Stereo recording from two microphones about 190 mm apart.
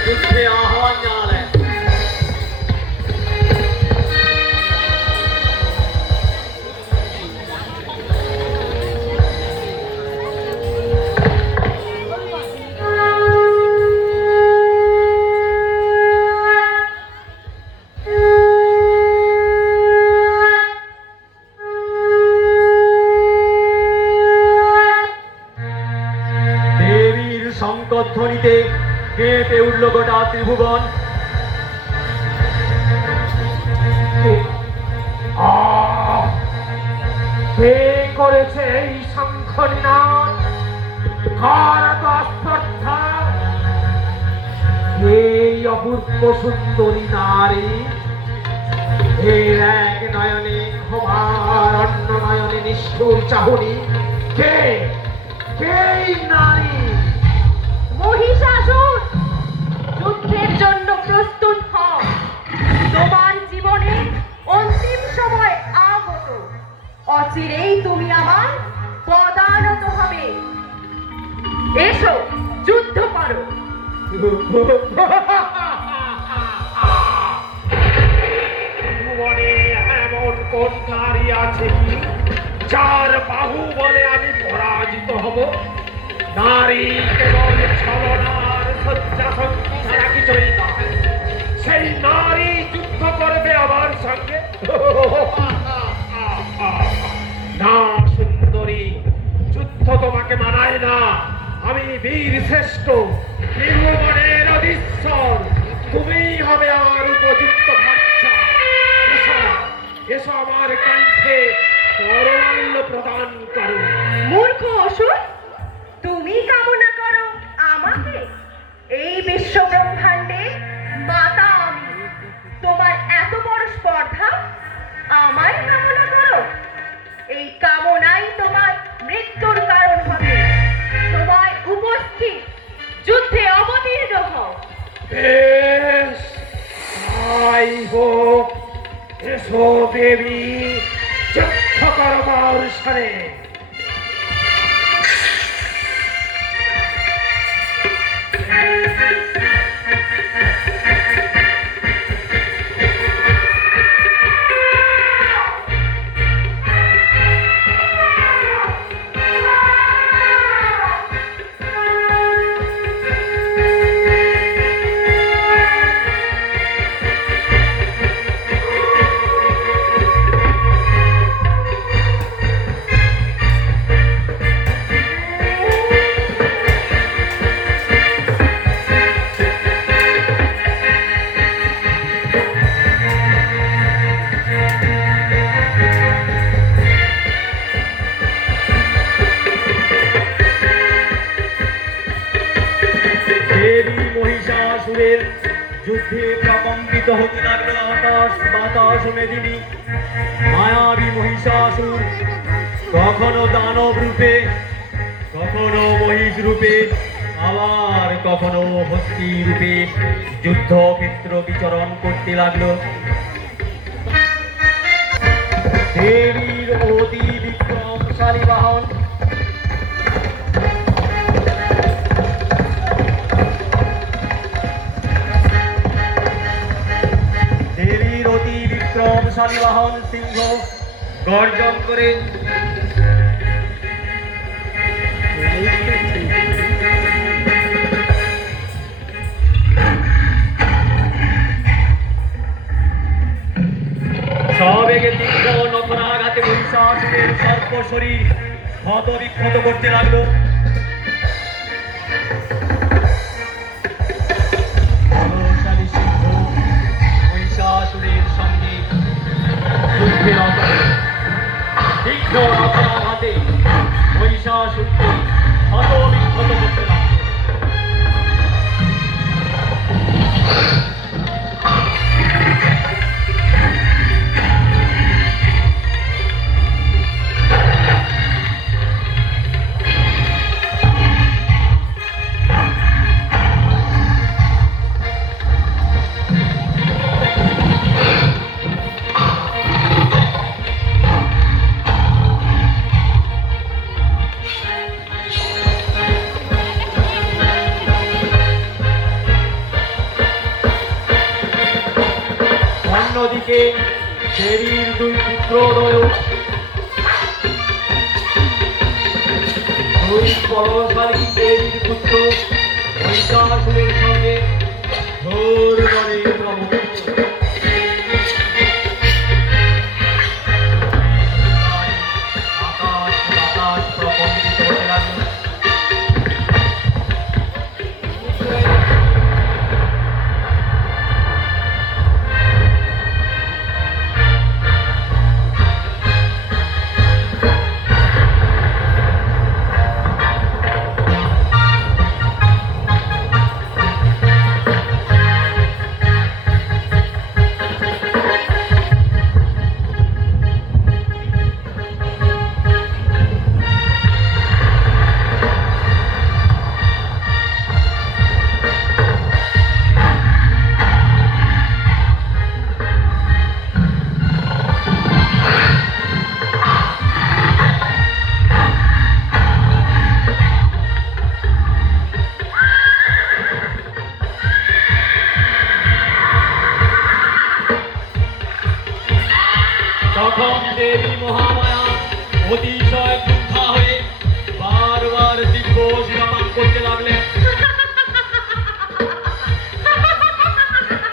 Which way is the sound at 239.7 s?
90° right.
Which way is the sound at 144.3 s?
90° right.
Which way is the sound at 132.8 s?
80° right.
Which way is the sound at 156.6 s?
30° right (ahead or behind).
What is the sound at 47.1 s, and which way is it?
Music, 25° right (ahead or behind).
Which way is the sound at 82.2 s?
30° right (ahead or behind).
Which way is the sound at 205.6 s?
90° right.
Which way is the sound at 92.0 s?
25° right (ahead or behind).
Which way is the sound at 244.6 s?
20° right (ahead or behind).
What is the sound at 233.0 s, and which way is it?
Music, 50° right (ahead or behind).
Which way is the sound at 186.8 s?
80° right.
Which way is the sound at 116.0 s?
70° right (ahead or behind).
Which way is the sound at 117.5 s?
55° right (ahead or behind).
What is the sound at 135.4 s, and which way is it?
Sheep, 75° right (ahead or behind).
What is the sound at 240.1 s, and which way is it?
Music, 90° right.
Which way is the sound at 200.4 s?
85° right.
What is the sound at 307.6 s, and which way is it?
Music, 35° right (ahead or behind).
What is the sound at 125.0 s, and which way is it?
Music, 70° right (ahead or behind).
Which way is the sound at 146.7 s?
70° right (ahead or behind).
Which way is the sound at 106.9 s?
45° right (ahead or behind).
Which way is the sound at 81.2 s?
25° right (ahead or behind).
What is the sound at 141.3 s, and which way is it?
Music, 90° right.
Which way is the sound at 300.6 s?
30° right (ahead or behind).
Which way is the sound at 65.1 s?
60° right (ahead or behind).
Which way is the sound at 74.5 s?
70° right (ahead or behind).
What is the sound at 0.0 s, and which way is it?
Heart sounds, 90° right.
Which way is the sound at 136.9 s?
80° right.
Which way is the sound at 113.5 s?
50° right (ahead or behind).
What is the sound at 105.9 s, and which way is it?
Music, 40° right (ahead or behind).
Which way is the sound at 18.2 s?
Centre (ahead or behind).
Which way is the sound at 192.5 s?
90° right.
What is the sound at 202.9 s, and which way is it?
Music, 85° right.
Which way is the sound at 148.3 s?
90° right.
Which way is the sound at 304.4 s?
25° right (ahead or behind).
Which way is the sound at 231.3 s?
55° right (ahead or behind).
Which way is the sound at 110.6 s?
45° right (ahead or behind).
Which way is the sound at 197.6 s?
60° right (ahead or behind).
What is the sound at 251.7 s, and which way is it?
Music, 55° right (ahead or behind).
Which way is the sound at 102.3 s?
35° right (ahead or behind).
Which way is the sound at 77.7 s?
25° right (ahead or behind).